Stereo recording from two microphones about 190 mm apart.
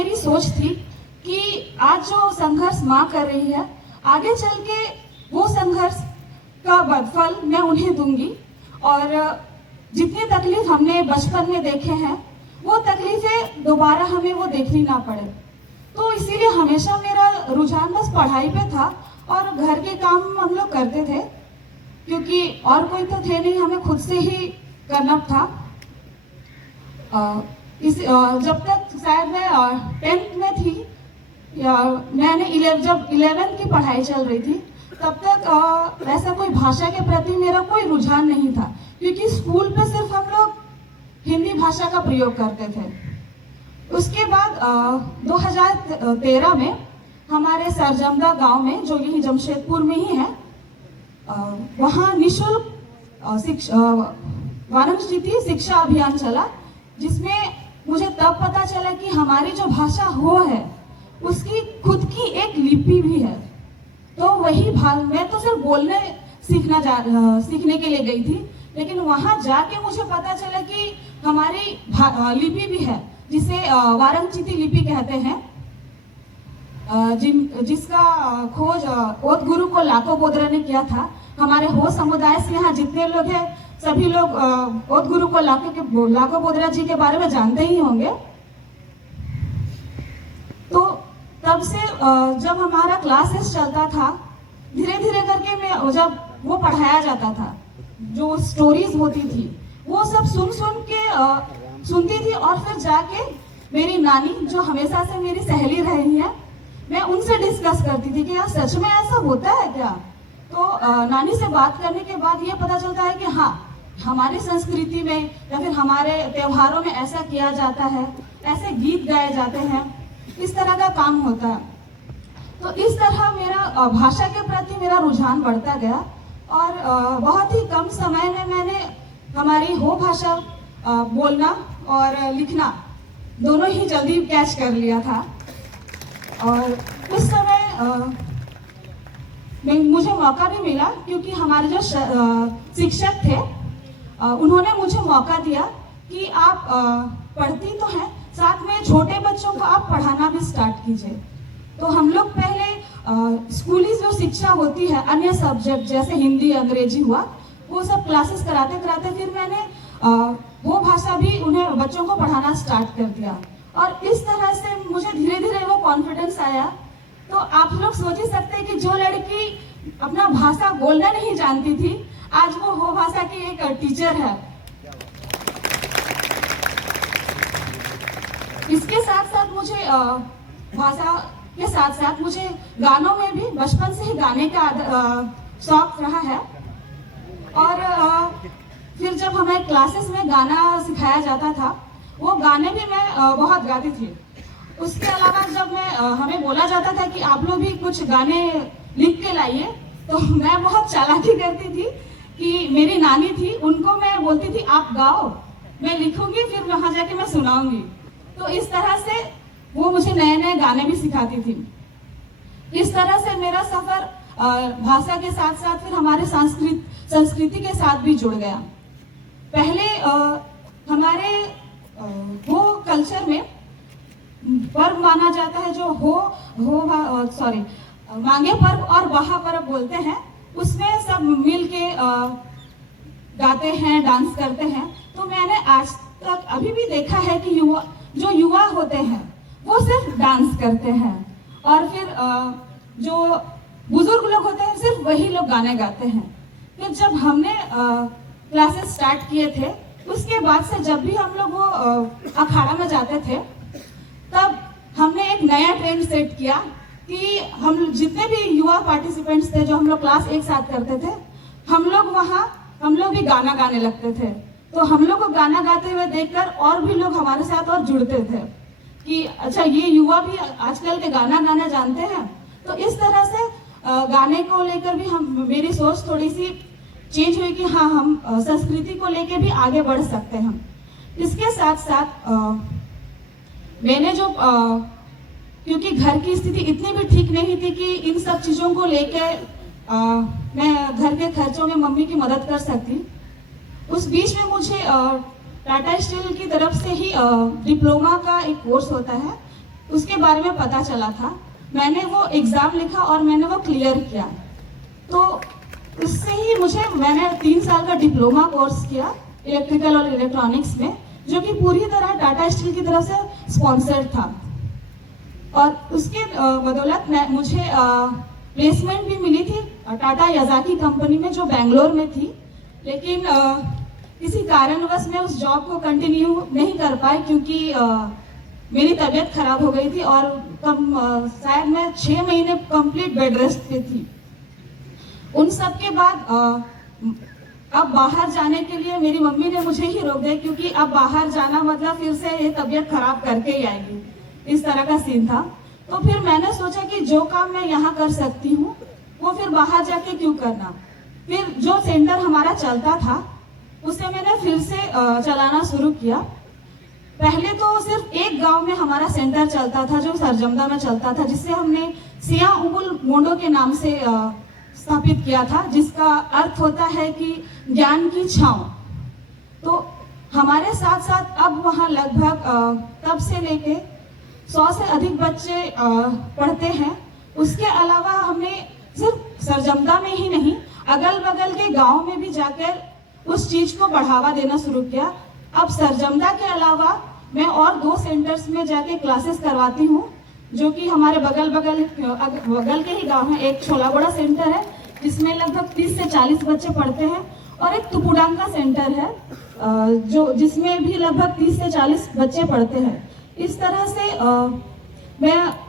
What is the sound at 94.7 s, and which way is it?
A woman's voice, 60° left (ahead or behind).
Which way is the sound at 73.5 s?
60° left (ahead or behind).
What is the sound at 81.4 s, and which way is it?
A woman's voice, 60° left (ahead or behind).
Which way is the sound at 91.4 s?
60° left (ahead or behind).